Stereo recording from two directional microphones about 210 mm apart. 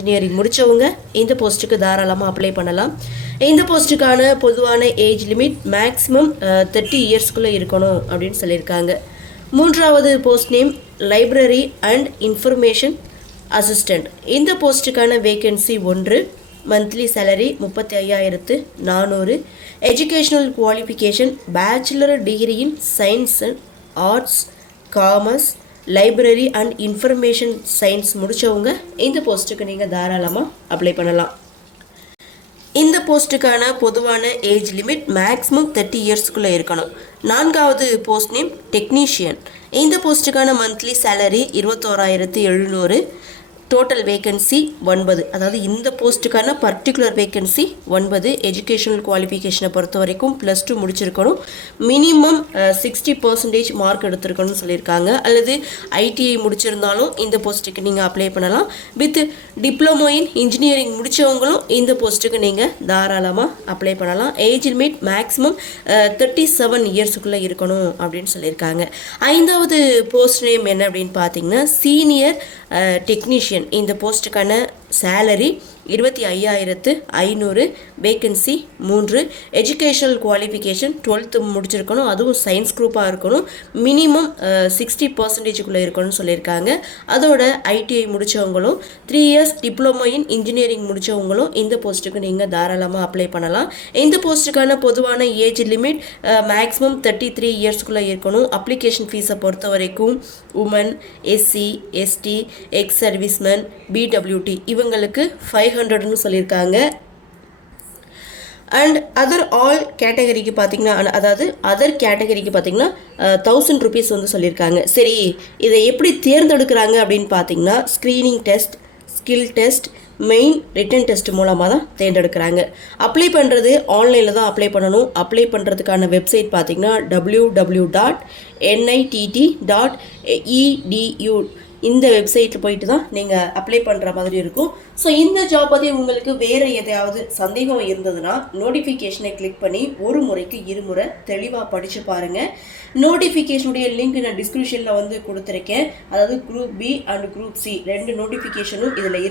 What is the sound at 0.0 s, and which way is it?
A woman's voice, 45° left (ahead or behind).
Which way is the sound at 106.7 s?
45° left (ahead or behind).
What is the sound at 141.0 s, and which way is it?
A woman's voice, 40° left (ahead or behind).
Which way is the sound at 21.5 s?
45° left (ahead or behind).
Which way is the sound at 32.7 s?
55° left (ahead or behind).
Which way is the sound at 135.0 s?
25° left (ahead or behind).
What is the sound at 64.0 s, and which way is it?
A woman's voice, 50° left (ahead or behind).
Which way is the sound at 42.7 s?
55° left (ahead or behind).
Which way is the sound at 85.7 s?
50° left (ahead or behind).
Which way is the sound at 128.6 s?
40° left (ahead or behind).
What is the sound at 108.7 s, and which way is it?
A woman's voice, 45° left (ahead or behind).